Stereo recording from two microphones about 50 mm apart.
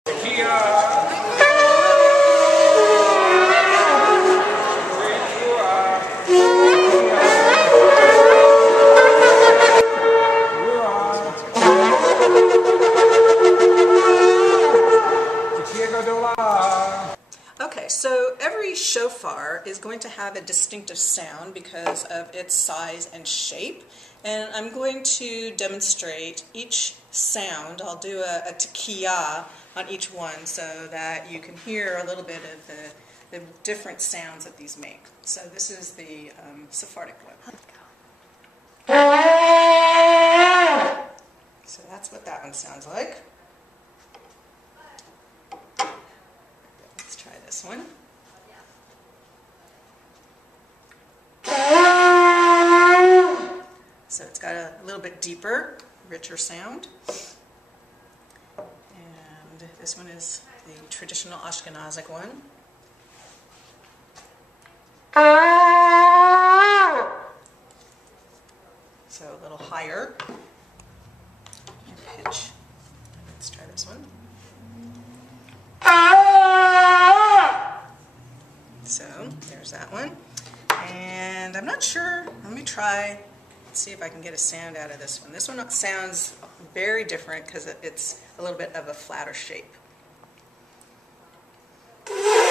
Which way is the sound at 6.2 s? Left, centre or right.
Centre.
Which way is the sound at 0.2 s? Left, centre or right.
Centre.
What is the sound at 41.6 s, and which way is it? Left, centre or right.
Speech, centre.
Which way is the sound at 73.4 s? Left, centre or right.
Centre.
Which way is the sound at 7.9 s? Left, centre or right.
Centre.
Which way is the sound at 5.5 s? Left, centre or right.
Centre.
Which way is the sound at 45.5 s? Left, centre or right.
Centre.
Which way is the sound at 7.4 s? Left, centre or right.
Centre.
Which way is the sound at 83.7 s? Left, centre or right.
Centre.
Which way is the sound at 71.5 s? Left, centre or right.
Centre.